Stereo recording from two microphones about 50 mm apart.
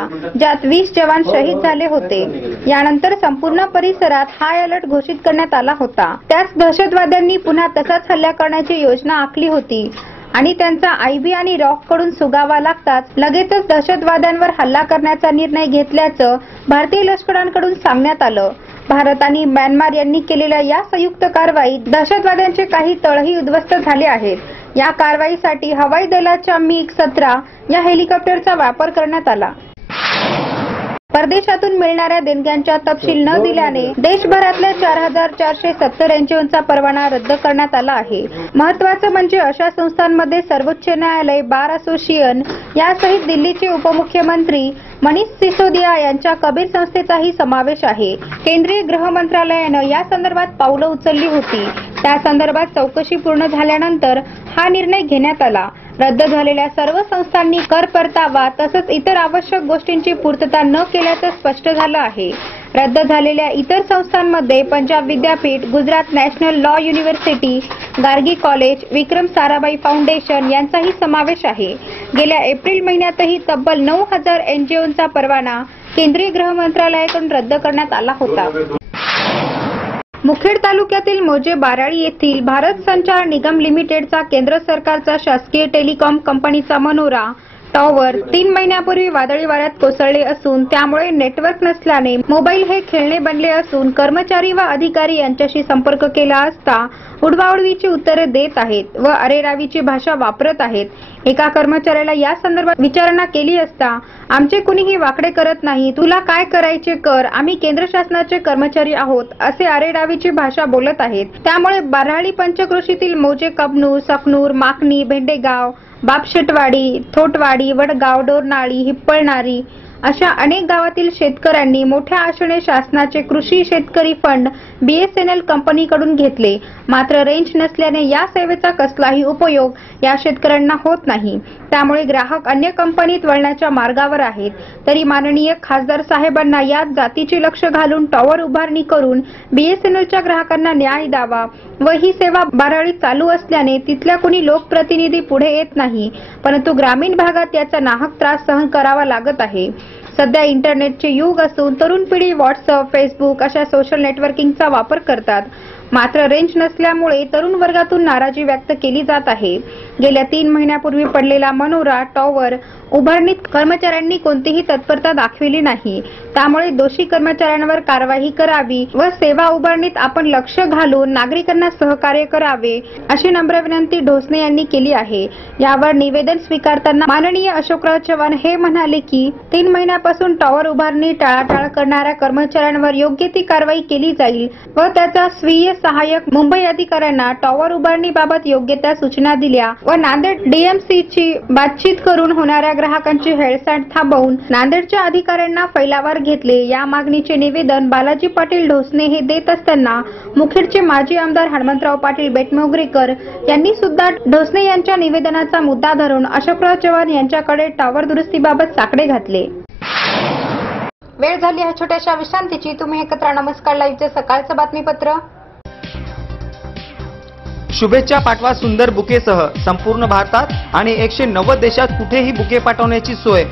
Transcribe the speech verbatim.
ज्यात वीस जवान शहीद झाले होते। यानंतर संपूर्ण परिसरात हाय अलर्ट घोषित करण्यात आला होता। त्याच दहशतवाद्यांनी पुन्हा तसाच हल्ला करण्याची योजना आखली होती आणि त्यांचा आयबी आणि रॉक कडून सुगावा लागताच लगेचच दहशतवाद्यांवर हल्ला करण्याचा निर्णय घेतल्याचं भारतीय लष्कराकडून सांगण्यात आलं। भारत आणि म्यानमार यांनी केलेल्या या संयुक्त कारवाईत दहशतवाद्यांचे काही तळही उद्ध्वस्त झाले आहेत। या कारवाईसाठी हवाई दलाच्या मिग सतरा या हेलिकॉप्टरचा वापर करण्यात आला। परदेशातून मिळणाऱ्या देणग्यांचा तपशील न दिल्याने देशभरातल्या चार हजार चारशे सत्तर एनजीओचा परवाना रद्द करण्यात आला आहे। महत्त्वाचं म्हणजे अशा संस्थांमध्ये सर्वोच्च न्यायालय, बार असोसिएशन यासहित दिल्लीचे उपमुख्यमंत्री मनीष सिसोदिया यांच्या कबीर संस्थेचाही समावेश आहे। केंद्रीय गृह मंत्रालयानं या संदर्भात पावलं उचलली होती। त्या संदर्भात चौकशी पूर्ण झाल्यानंतर हा निर्णय घेण्यात आला। रद्द झालेल्या सर्व संस्थांनी कर परतावा तसंच इतर आवश्यक गोष्टींची पूर्तता न केल्याचं स्पष्ट झालं आहे। रद्द झालेल्या इतर संस्थांमध्ये पंजाब विद्यापीठ, Gujarat national law university, Gargi college, Vikram Sarabhai foundation यांचाही समावेश आहे। गेल्या एप्रिल महिन्यातही तब्बल नऊ हजार एनजीओचा परवाना केंद्रीय गृह मंत्रालयाकडून रद्द करण्यात आला होता। मुखेड तालुक्यातील मोजे बाराळी येथील भारत संचार निगम लिमिटेडचा केंद्र सरकारचा शासकीय टेलिकॉम कंपनीचा मनोरा टॉवर तीन महिन्यापूर्वी वादळी वाऱ्यात कोसळले असून त्यामुळे नेटवर्क नसल्याने मोबाईल हे खेळणे बनले असून कर्मचारी व अधिकारी यांच्याशी संपर्क केला असता उडवाउडवीची उत्तरे देत आहेत व अरेरावीची भाषा वापरत आहेत। एका कर्मचाऱ्याला या संदर्भात विचारणा केली असता आमचे कुणीही वाकडे करत नाही, तुला काय करायचे कर, आम्ही केंद्र शासनाचे कर्मचारी आहोत असे अरेरावीची भाषा बोलत आहेत। त्यामुळे बाराळी पंचक्रोशीतील मोजे, कबनूर, सखनूर, माकणी, भेंडेगाव, बापशेटवाडी, थोटवाडी, वडगाव, डोरनाळी, हिप्पळणारी अशा अनेक गावातील शेतकऱ्यांनी मोठ्या आशेने शासनाचे कृषी शेतकरी फंड बीएसएनएल कंपनीकडून घेतले, मात्र रेंज नसल्याने या सेवेचा कसलाही उपयोग या शेतकऱ्यांना होत नाही। त्यामुळे ग्राहक अन्य कंपनीत वळण्याच्या मार्गावर आहेत। तरी माननीय खासदार साहेबांना या जातीचे लक्ष घालून टॉवर उभारणी करून बीएसएनएलच्या ग्राहकांना न्याय द्यावा व ही सेवा बाराळीत चालू असल्याने तिथल्या कुणी लोकप्रतिनिधी पुढे येत नाही, परंतु ग्रामीण भागात याचा नाहक त्रास सहन करावा लागत आहे। सध्या इंटरनेटचे युग असून तरुण पिढी व्हॉट्सअप, फेसबुक अशा सोशल नेटवर्किंगचा वापर करतात, मात्र रेंज नसल्यामुळे तरुण वर्गातून नाराजी व्यक्त केली जात आहे। गेल्या तीन महिन्यापूर्वी पडलेला मनोरा टॉवर उभारणीत कर्मचाऱ्यांनी कोणतीही तत्परता दाखविली नाही। त्यामुळे दोषी कर्मचाऱ्यांवर कारवाई करावी व सेवा उभारणीत आपण लक्ष घालून नागरिकांना सहकार्य करावे अशी नम्र विनंती ढोसने यांनी केली आहे। यावर निवेदन स्वीकारताना माननीय अशोकराव चव्हाण हे म्हणाले की तीन महिन्यापासून टॉवर उभारणी टाळाटाळ करणाऱ्या कर्मचाऱ्यांवर योग्य ती कारवाई केली जाईल व त्याचा स्वीय सहाय्यक मुंबई अधिकाऱ्यांना टॉवर उभारणीबाबत योग्य त्या सूचना दिल्या व नांदेड डीएमसीची बातचीत करून होणाऱ्या ग्राहकांची हेळसांड थांबवून नांदेडच्या अधिकाऱ्यांना फैलावर घेतले। या मागणीचे निवेदन बालाजी पाटील ढोसने हे देत असताना मुखेडचे माजी आमदार हनुमंतराव पाटील बेटमोगरेकर यांनी सुद्धा ढोसने यांच्या निवेदनाचा मुद्दा धरून अशोकराव चव्हाण यांच्याकडे टॉवर दुरुस्तीबाबत साकडे घातले। वेळ झाली आहे छोट्याशा विश्रांतीची। तुम्ही एकत्र नमस्कार लाईव्हचे सकाळचं बातमीपत्र। शुभेच्छा पाठवा सुंदर बुकेसह संपूर्ण भारतात आणि एकशे नव्वद देशात कुठेही बुके पाठवण्याची सोय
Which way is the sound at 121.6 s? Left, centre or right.
Left.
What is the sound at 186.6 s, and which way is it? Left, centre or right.
A woman's voice, left.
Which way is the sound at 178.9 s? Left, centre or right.
Left.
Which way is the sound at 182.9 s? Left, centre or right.
Left.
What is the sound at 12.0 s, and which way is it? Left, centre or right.
A woman's voice, left.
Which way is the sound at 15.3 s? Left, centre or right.
Left.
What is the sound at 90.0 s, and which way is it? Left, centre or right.
A woman's voice, left.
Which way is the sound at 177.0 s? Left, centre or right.
Left.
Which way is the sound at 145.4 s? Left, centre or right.
Left.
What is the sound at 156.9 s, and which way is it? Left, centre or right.
A woman's voice, centre.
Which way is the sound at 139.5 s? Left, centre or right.
Left.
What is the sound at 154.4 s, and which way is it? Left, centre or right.
A woman's voice, left.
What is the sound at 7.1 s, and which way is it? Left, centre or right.
A woman's voice, left.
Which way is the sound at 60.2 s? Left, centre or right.
Left.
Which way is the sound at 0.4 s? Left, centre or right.
Left.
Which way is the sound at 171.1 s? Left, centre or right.
Left.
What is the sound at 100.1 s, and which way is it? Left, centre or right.
A woman's voice, centre.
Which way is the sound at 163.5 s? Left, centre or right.
Left.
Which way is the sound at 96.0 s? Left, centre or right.
Left.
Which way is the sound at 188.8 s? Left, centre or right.
Left.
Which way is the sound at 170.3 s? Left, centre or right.
Left.